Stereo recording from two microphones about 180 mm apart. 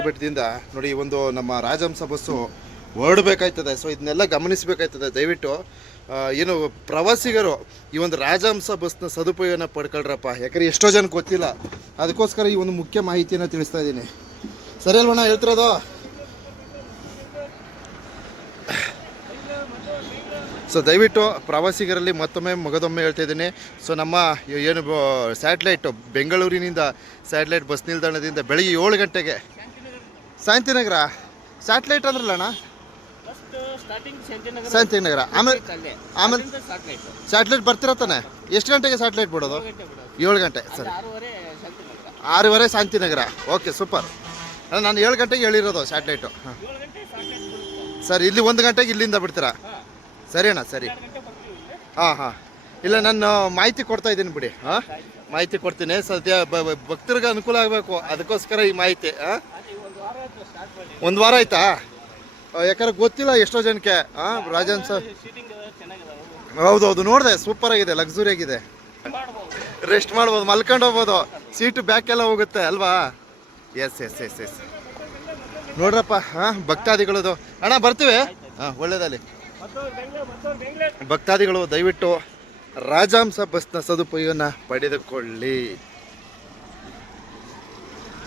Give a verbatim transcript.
ಬೆಟ್ಟದಿಂದ ನೋಡಿ ಒಂದು ನಮ್ಮ ರಾಜಹಂಸ ಬಸ್ಸು ಹೊರಡಬೇಕಾಯ್ತದೆ. ಸೊ ಇದನ್ನೆಲ್ಲ ಗಮನಿಸಬೇಕಾಯ್ತದೆ. ದಯವಿಟ್ಟು ಏನು ಪ್ರವಾಸಿಗರು ಈ ಒಂದು ರಾಜಹಂಸ ಬಸ್ನ ಸದುಪಯೋಗನ ಪಡ್ಕೊಳ್ರಪ್ಪ, ಯಾಕಂದರೆ ಎಷ್ಟೋ ಜನಕ್ಕೆ ಗೊತ್ತಿಲ್ಲ. ಅದಕ್ಕೋಸ್ಕರ ಈ ಒಂದು ಮುಖ್ಯ ಮಾಹಿತಿಯನ್ನು ತಿಳಿಸ್ತಾ ಇದ್ದೀನಿ. ಸರಿ ಅಲ್ವಣ್ಣ ಹೇಳ್ತಿರೋದು? ಸೊ ದಯವಿಟ್ಟು ಪ್ರವಾಸಿಗರಲ್ಲಿ ಮತ್ತೊಮ್ಮೆ ಮಗದೊಮ್ಮೆ ಹೇಳ್ತಾ ಇದ್ದೀನಿ. ಸೊ ನಮ್ಮ ಏನು ಸ್ಯಾಟ್ಲೈಟ್ ಬೆಂಗಳೂರಿನಿಂದ ಸ್ಯಾಟ್ಲೈಟ್ ಬಸ್ ನಿಲ್ದಾಣದಿಂದ ಬೆಳಗ್ಗೆ ಏಳು ಗಂಟೆಗೆ ಶಾಂತಿನಗರ ಸ್ಯಾಟ್ಲೈಟ್ ಅಂದ್ರಲ್ಲ ಅಣ್ಣ, ಶಾಂತಿನಗರ, ಆಮೇಲೆ ಆಮೇಲೆ ಸ್ಯಾಟ್ಲೈಟ್ ಬರ್ತಿರತ್ತಾನೆ. ಎಷ್ಟು ಗಂಟೆಗೆ ಸ್ಯಾಟ್ಲೈಟ್ ಬಿಡೋದು? ಏಳು ಗಂಟೆ. ಸರಿ, ಆರೂವರೆ ಶಾಂತಿನಗರ. Okay, super. ನಾನು ಏಳು ಗಂಟೆಗೆ ಹೇಳಿರೋದು ಸ್ಯಾಟ್ಲೈಟು. ಹಾಂ ಸರ್, ಇಲ್ಲಿ ಒಂದು ಗಂಟೆಗೆ ಇಲ್ಲಿಂದ ಬಿಡ್ತೀರಾ? ಸರಿ ಅಣ್ಣ, ಸರಿ. ಹಾಂ ಹಾಂ ಇಲ್ಲ, ನಾನು ಮಾಹಿತಿ ಕೊಡ್ತಾ ಇದ್ದೀನಿ ಬಿಡಿ. ಹಾಂ, ಮಾಹಿತಿ ಕೊಡ್ತೀನಿ. ಸದ್ಯ ಭಕ್ತರಿಗೆ ಅನುಕೂಲ ಆಗಬೇಕು, ಅದಕ್ಕೋಸ್ಕರ ಈ ಮಾಹಿತಿ. ಹಾಂ, ಒಂದು ವಾರ ಆಯ್ತಾ? ಯಾಕಂದ್ರೆ ಗೊತ್ತಿಲ್ಲ ಎಷ್ಟೋ ಜನಕ್ಕೆ. ಹಾಂ, ರಾಜಹಂಸ ಹೌದೌದು, ನೋಡಿದೆ, ಸೂಪರ್ ಆಗಿದೆ, ಲಕ್ಸುರಿ ಆಗಿದೆ. ರೆಸ್ಟ್ ಮಾಡ್ಬೋದು, ಮಲ್ಕೊಂಡು ಹೋಗ್ಬೋದು, ಸೀಟು ಬ್ಯಾಕೆಲ್ಲ ಹೋಗುತ್ತೆ ಅಲ್ವಾ? ಎಸ್ ಎಸ್ ಎಸ್ ಎಸ್ ನೋಡ್ರಪ್ಪ. ಹಾಂ, ಭಕ್ತಾದಿಗಳದು ಅಣ್ಣ ಬರ್ತೀವಿ. ಹಾಂ, ಒಳ್ಳೇದಲ್ಲಿ. ಭಕ್ತಾದಿಗಳು ದಯವಿಟ್ಟು ರಾಜಹಂಸ ಬಸ್ನ ಸದುಪಯೋಗನ ಪಡೆದುಕೊಳ್ಳಿ.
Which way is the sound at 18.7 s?
Centre (ahead or behind).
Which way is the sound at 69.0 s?
10° left (ahead or behind).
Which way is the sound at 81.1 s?
5° left (ahead or behind).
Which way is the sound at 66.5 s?
20° left (ahead or behind).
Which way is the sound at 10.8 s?
Centre (ahead or behind).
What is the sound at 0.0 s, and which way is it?
A man's voice, centre (ahead or behind).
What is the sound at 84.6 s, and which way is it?
A man's voice, centre (ahead or behind).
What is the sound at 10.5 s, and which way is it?
A man's voice, 20° right (ahead or behind).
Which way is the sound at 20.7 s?
15° left (ahead or behind).